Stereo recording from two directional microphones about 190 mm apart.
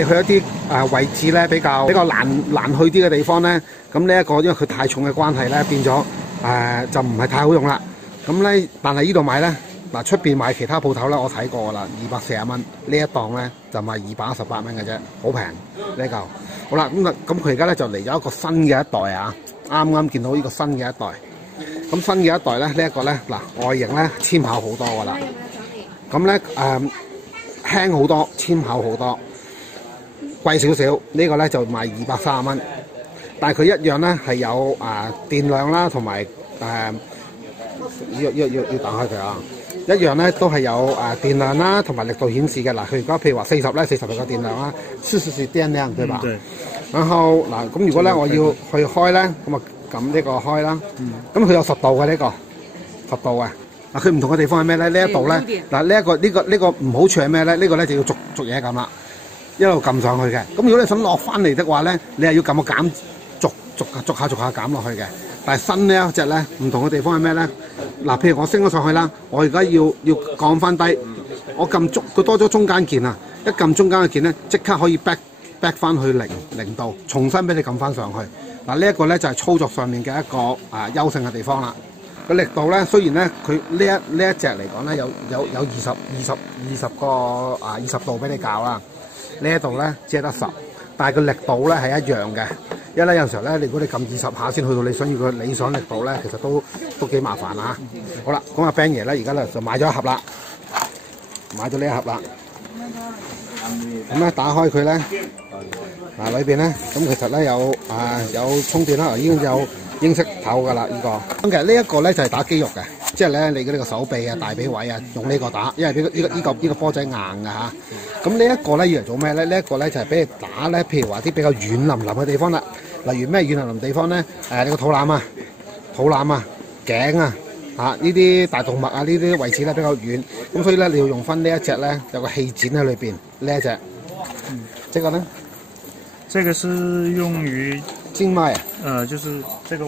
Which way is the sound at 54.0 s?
Centre (ahead or behind).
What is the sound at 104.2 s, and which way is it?
Speech, 15° right (ahead or behind).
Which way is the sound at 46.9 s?
10° left (ahead or behind).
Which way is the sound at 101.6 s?
5° right (ahead or behind).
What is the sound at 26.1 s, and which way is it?
A man's voice, 10° left (ahead or behind).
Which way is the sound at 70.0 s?
5° left (ahead or behind).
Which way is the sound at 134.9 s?
15° right (ahead or behind).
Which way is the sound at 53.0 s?
10° left (ahead or behind).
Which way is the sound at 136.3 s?
10° right (ahead or behind).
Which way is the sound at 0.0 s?
10° left (ahead or behind).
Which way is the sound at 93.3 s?
10° left (ahead or behind).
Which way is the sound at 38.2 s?
10° left (ahead or behind).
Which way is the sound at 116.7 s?
5° right (ahead or behind).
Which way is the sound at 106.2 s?
15° right (ahead or behind).